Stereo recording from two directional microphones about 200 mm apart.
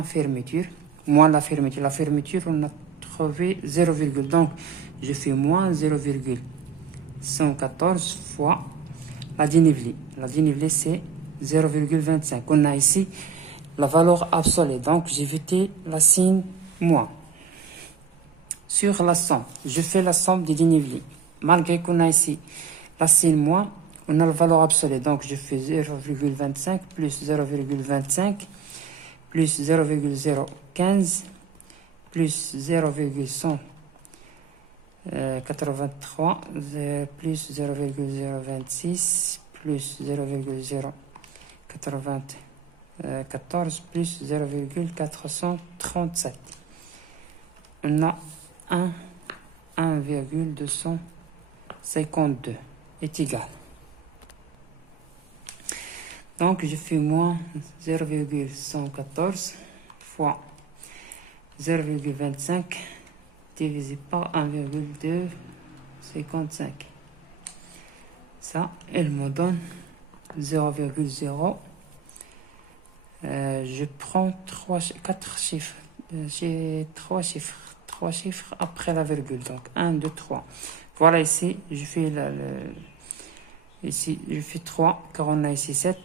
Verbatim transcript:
fermeture, moins la fermeture. La fermeture, on a trouvé zéro virgule. Donc, je fais moins zéro virgule cent quatorze fois la dénivelée. La dénivelée, c'est zéro virgule vingt-cinq. On a ici la valeur absolue. Donc, j'ai évité la signe moins. Sur la somme, je fais la somme des dénivelés. Malgré qu'on a ici la signe moins, on a la valeur absolue. Donc, je fais zéro virgule vingt-cinq plus zéro virgule vingt-cinq plus zéro virgule zéro quinze plus zéro virgule cent quatre-vingt-trois plus zéro virgule zéro vingt-six plus zéro virgule zéro quatre-vingt-quatorze plus zéro virgule quatre cent trente-sept. On a un virgule deux cent cinquante-deux est égal. Donc, je fais moins zéro virgule cent quatorze fois zéro virgule vingt-cinq divisé par un virgule deux cent cinquante-cinq. Ça, elle me donne zéro virgule zéro. Euh, je prends trois, quatre chiffres. J'ai trois chiffres. Trois chiffres après la virgule. Donc, un, deux, trois. Voilà ici, je fais la, le, ici, je fais trois, car on a ici sept.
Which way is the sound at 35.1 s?
40° right (ahead or behind).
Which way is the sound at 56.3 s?
45° right (ahead or behind).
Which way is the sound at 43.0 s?
40° right (ahead or behind).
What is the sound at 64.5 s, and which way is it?
Speech, 45° right (ahead or behind).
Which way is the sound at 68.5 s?
45° right (ahead or behind).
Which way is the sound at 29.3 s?
35° right (ahead or behind).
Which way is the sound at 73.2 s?
45° right (ahead or behind).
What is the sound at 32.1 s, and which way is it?
A man's voice, 35° right (ahead or behind).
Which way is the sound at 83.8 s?
45° right (ahead or behind).